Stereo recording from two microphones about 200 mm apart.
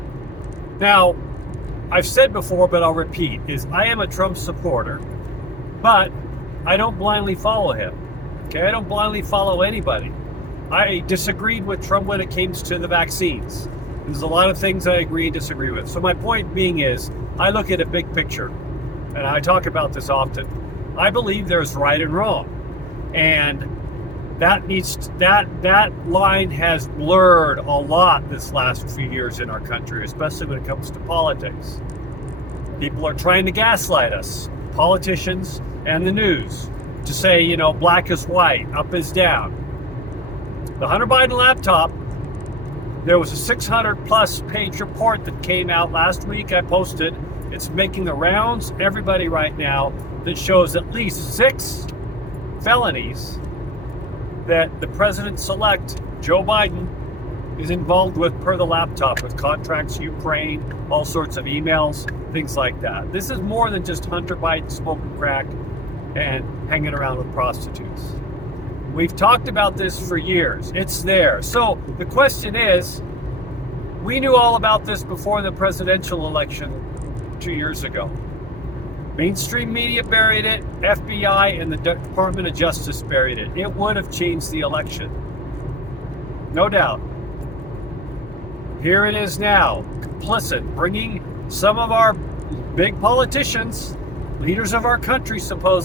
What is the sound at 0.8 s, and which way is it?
A man's voice, 20° left (ahead or behind).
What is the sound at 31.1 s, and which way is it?
Speech, 15° left (ahead or behind).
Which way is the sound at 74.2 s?
15° left (ahead or behind).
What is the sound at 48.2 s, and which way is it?
Speech, 20° left (ahead or behind).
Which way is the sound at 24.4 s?
15° left (ahead or behind).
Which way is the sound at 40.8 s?
20° left (ahead or behind).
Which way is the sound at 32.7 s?
15° left (ahead or behind).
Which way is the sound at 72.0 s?
15° left (ahead or behind).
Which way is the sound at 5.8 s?
15° left (ahead or behind).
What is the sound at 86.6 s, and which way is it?
Speech, 15° left (ahead or behind).